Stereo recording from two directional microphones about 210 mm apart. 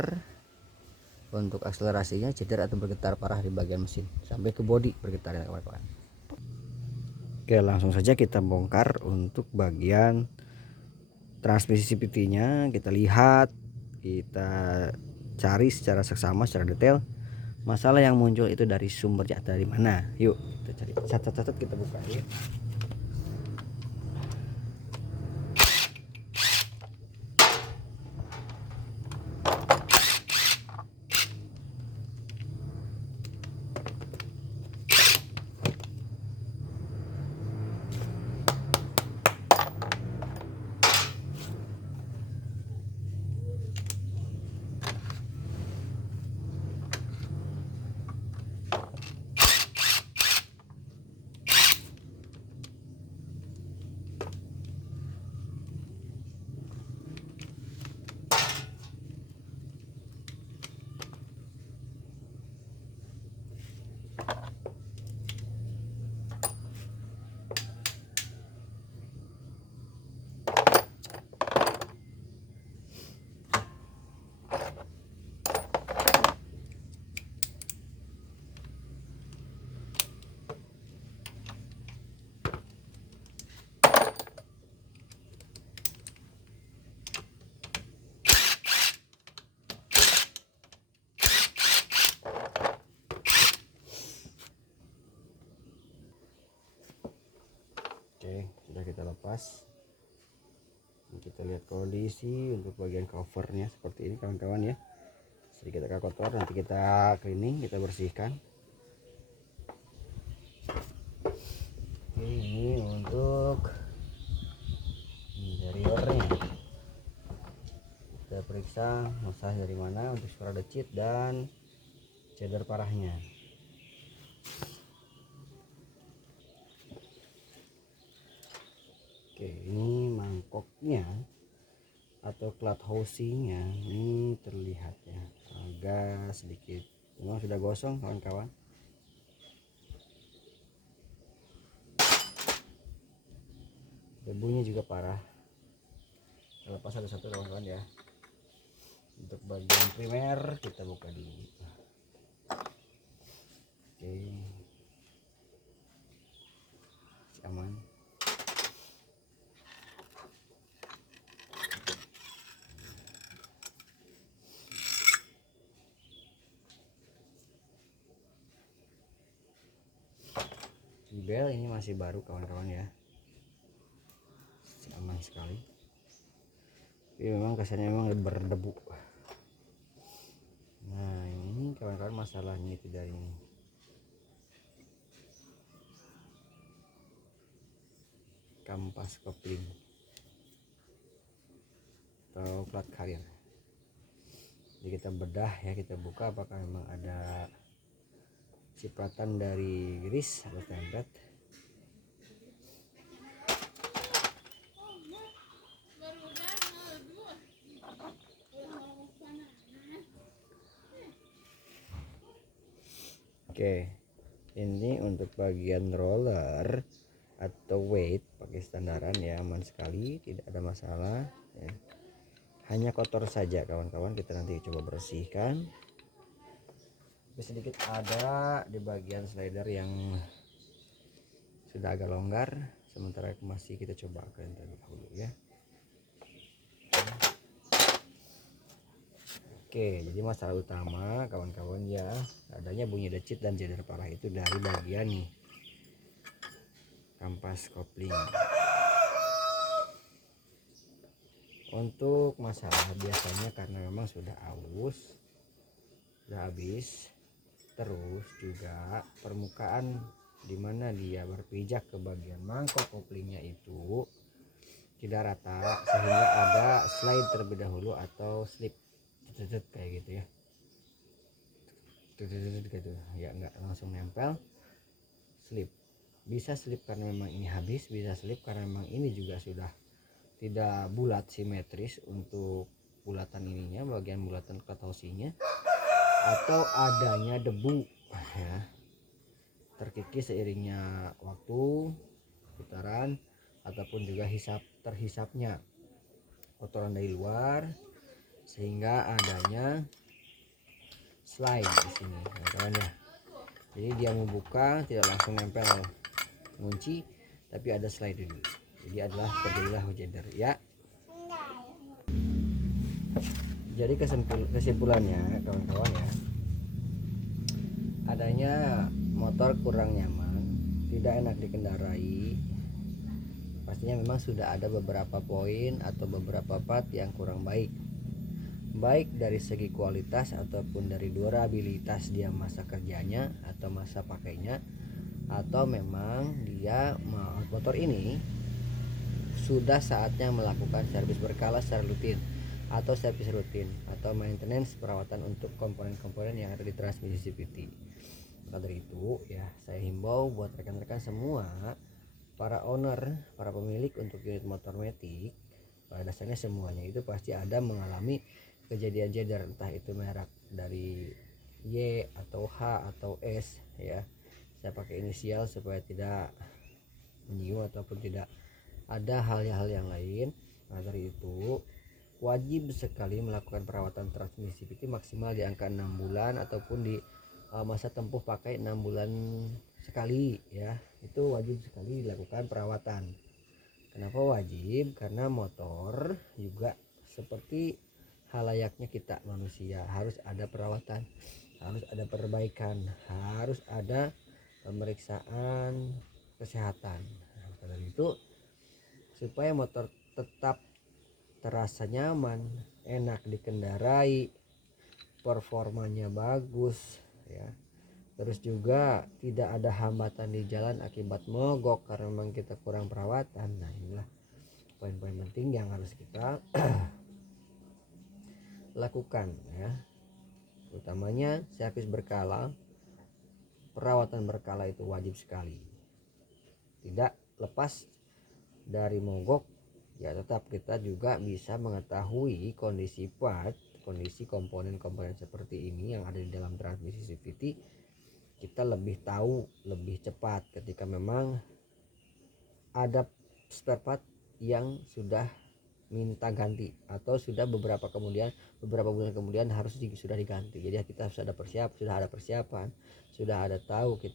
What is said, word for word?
untuk akselerasinya cedera atau bergetar parah di bagian mesin sampai ke bodi bergetar ya kawan-kawan. Oke, langsung saja kita bongkar untuk bagian transmisi C V T-nya. Kita lihat, kita cari secara seksama, secara detail masalah yang muncul itu dari sumbernya dari mana. Yuk kita cari, catat-catat, kita buka yuk. Oke, sudah kita lepas. Kita lihat kondisi untuk bagian covernya seperti ini kawan-kawan ya. Sedikit agak kotor, nanti kita cleaning, kita bersihkan. Oke, ini untuk interiornya. Kita periksa masalah dari mana untuk suara decit dan cedera parahnya. Oke, ini mangkoknya atau clutch housingnya ini terlihat ya agak sedikit, memang sudah gosong kawan-kawan. Debunya juga parah. Kita lepas satu-satu kawan-kawan ya. Untuk bagian primer kita buka dulu. Oke, masih aman. Bel ini masih baru kawan-kawan ya, aman sekali. Tapi memang kesannya memang berdebu. Nah ini kawan-kawan masalahnya itu dari ini. Kampas kopling atau plat karir. Jadi kita bedah ya, kita buka apakah memang ada cipratan dari grease atau tempet. Oke, ini untuk bagian roller atau weight pakai standaran ya, aman sekali, tidak ada masalah ya. Hanya kotor saja kawan-kawan, kita nanti coba bersihkan. Sedikit ada di bagian slider yang sudah agak longgar, sementara masih kita coba akan terlebih dahulu ya. Oke, jadi masalah utama kawan-kawan ya, adanya bunyi decit dan jeder parah itu dari bagian nih kampas kopling. Untuk masalah biasanya karena memang sudah aus, sudah habis, terus juga permukaan dimana dia berpijak ke bagian mangkok koplingnya itu tidak rata, sehingga ada slide terlebih dahulu atau slip kayak gitu ya, gitu ya, nggak langsung nempel. Slip bisa slip karena memang ini habis, bisa slip karena memang ini juga sudah tidak bulat simetris untuk bulatan ininya, bagian bulatan katosinya, atau adanya debu ya, terkikis seiringnya waktu putaran, ataupun juga hisap terhisapnya kotoran dari luar sehingga adanya slide di sini kawan ya. Jadi dia membuka tidak langsung nempel kunci, tapi ada slide dulu. Jadi adalah terjadilah jeder ya. Jadi kesimpulannya kawan-kawan ya, adanya motor kurang nyaman, tidak enak dikendarai, pastinya memang sudah ada beberapa poin atau beberapa part yang kurang baik, baik dari segi kualitas ataupun dari durabilitas dia masa kerjanya atau masa pakainya, atau memang dia motor ini sudah saatnya melakukan servis berkala secara rutin atau servis rutin atau maintenance perawatan untuk komponen-komponen yang ada di transmisi C V T. Maka dari itu ya, saya himbau buat rekan-rekan semua, para owner, para pemilik untuk unit motor matic, pada dasarnya semuanya itu pasti ada mengalami kejadian jeder, entah itu merek dari Y atau H atau S ya. Saya pakai inisial supaya tidak menyinggung ataupun tidak ada hal-hal yang lain. Nah, dari itu wajib sekali melakukan perawatan transmisi C V T maksimal di angka enam bulan ataupun di uh, masa tempuh pakai enam bulan sekali ya. Itu wajib sekali dilakukan perawatan. Kenapa wajib? Karena motor juga seperti halayaknya kita manusia, harus ada perawatan, harus ada perbaikan, harus ada pemeriksaan kesehatan. Nah, dari itu supaya motor tetap terasa nyaman, enak dikendarai, performanya bagus ya. Terus juga tidak ada hambatan di jalan akibat mogok karena memang kita kurang perawatan. Nah, inilah poin-poin penting yang harus kita lakukan ya. Utamanya servis berkala, perawatan berkala itu wajib sekali. Tidak lepas dari mogok ya, tetap kita juga bisa mengetahui kondisi part, kondisi komponen-komponen seperti ini yang ada di dalam transmisi C V T. Kita lebih tahu lebih cepat ketika memang ada spare part yang sudah minta ganti atau sudah beberapa kemudian beberapa bulan kemudian harus di, sudah diganti. Jadi kita sudah ada persiapan, sudah ada persiapan, sudah ada tahu kita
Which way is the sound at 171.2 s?
40° left (ahead or behind).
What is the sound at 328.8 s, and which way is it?
Speech, 40° left (ahead or behind).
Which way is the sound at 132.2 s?
40° left (ahead or behind).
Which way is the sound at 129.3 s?
40° left (ahead or behind).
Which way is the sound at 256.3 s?
40° left (ahead or behind).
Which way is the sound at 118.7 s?
35° left (ahead or behind).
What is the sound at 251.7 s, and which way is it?
Speech, 45° left (ahead or behind).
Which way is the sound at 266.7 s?
40° left (ahead or behind).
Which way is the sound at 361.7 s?
35° left (ahead or behind).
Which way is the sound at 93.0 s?
35° left (ahead or behind).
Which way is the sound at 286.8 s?
40° left (ahead or behind).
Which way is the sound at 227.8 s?
20° left (ahead or behind).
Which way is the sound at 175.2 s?
45° left (ahead or behind).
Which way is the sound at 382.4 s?
40° left (ahead or behind).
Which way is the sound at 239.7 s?
40° left (ahead or behind).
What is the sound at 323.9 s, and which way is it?
Speech, 35° left (ahead or behind).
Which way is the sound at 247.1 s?
45° left (ahead or behind).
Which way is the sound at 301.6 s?
20° left (ahead or behind).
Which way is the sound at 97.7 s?
30° left (ahead or behind).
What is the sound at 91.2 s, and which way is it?
Camera, 30° left (ahead or behind).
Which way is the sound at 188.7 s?
40° left (ahead or behind).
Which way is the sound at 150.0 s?
35° left (ahead or behind).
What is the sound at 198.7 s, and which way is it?
Speech, 45° left (ahead or behind).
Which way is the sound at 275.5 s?
45° left (ahead or behind).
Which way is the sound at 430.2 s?
40° left (ahead or behind).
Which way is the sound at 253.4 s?
40° left (ahead or behind).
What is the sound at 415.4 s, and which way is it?
Speech, 40° left (ahead or behind).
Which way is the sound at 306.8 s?
45° left (ahead or behind).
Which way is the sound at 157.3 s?
40° left (ahead or behind).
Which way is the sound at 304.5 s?
45° left (ahead or behind).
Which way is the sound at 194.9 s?
40° left (ahead or behind).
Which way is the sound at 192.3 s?
45° left (ahead or behind).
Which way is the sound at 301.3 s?
40° left (ahead or behind).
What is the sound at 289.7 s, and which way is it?
Speech, 45° left (ahead or behind).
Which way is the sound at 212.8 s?
30° left (ahead or behind).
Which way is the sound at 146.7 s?
35° left (ahead or behind).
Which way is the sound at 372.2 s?
40° left (ahead or behind).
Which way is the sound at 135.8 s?
40° left (ahead or behind).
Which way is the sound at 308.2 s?
20° left (ahead or behind).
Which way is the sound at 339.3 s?
35° left (ahead or behind).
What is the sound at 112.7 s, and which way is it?
Speech, 40° left (ahead or behind).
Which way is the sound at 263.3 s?
40° left (ahead or behind).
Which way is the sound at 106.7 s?
40° left (ahead or behind).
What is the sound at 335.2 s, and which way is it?
Speech, 40° left (ahead or behind).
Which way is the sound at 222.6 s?
35° left (ahead or behind).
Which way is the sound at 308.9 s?
45° left (ahead or behind).